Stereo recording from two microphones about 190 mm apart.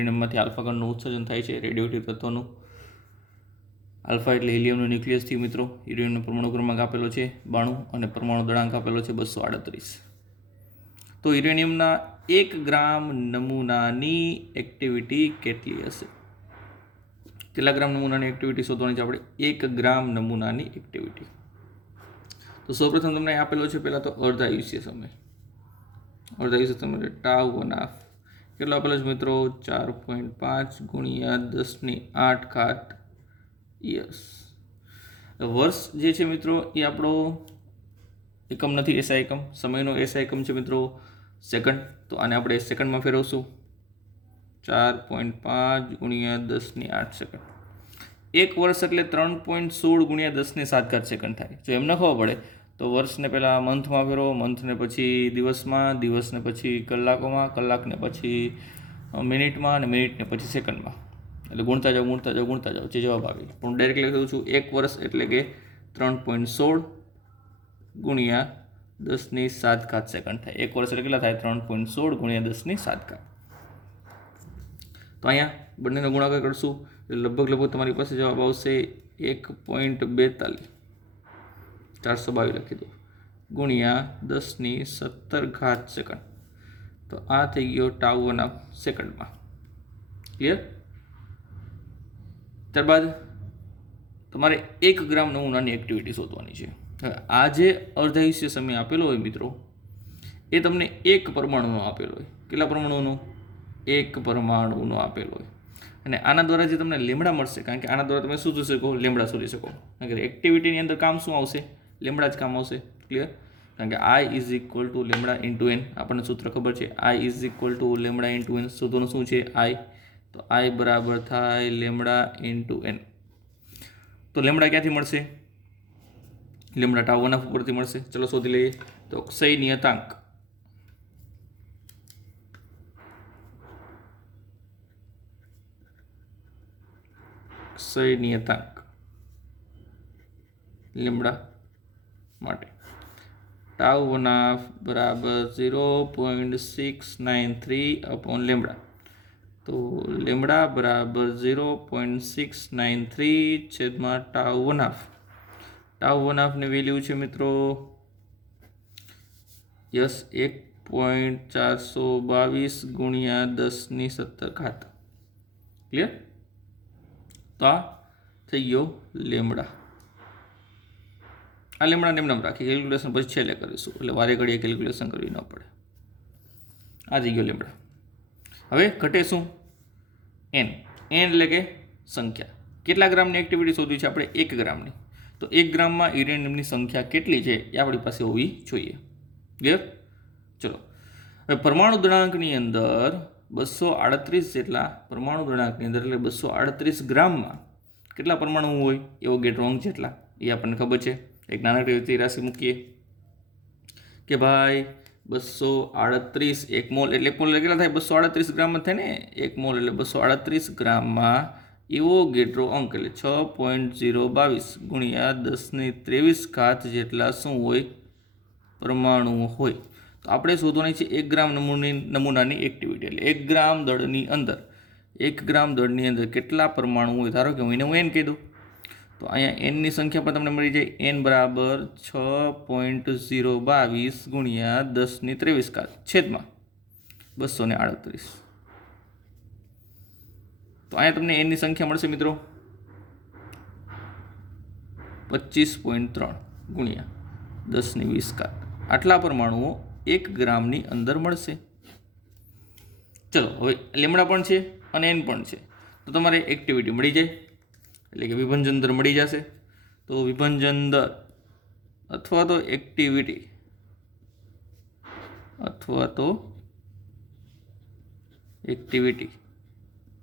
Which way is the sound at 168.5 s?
60° left (ahead or behind).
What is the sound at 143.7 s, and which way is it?
Speech, 60° left (ahead or behind).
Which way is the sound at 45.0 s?
60° left (ahead or behind).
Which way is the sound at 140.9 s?
60° left (ahead or behind).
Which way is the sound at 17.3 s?
55° left (ahead or behind).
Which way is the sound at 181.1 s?
55° left (ahead or behind).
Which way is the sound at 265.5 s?
60° left (ahead or behind).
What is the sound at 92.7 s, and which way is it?
Speech, 60° left (ahead or behind).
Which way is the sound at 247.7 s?
60° left (ahead or behind).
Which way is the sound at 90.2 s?
60° left (ahead or behind).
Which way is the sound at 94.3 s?
55° left (ahead or behind).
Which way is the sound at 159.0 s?
60° left (ahead or behind).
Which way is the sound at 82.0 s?
60° left (ahead or behind).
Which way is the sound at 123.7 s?
60° left (ahead or behind).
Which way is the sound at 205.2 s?
60° left (ahead or behind).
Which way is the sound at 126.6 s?
60° left (ahead or behind).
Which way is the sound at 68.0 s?
60° left (ahead or behind).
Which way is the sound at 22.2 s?
55° left (ahead or behind).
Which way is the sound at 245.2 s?
60° left (ahead or behind).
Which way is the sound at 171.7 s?
60° left (ahead or behind).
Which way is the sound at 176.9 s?
50° left (ahead or behind).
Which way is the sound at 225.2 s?
60° left (ahead or behind).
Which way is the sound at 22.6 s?
55° left (ahead or behind).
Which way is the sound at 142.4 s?
60° left (ahead or behind).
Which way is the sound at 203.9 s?
55° left (ahead or behind).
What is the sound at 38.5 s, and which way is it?
Speech, 45° left (ahead or behind).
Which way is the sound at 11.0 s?
55° left (ahead or behind).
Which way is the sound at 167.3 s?
55° left (ahead or behind).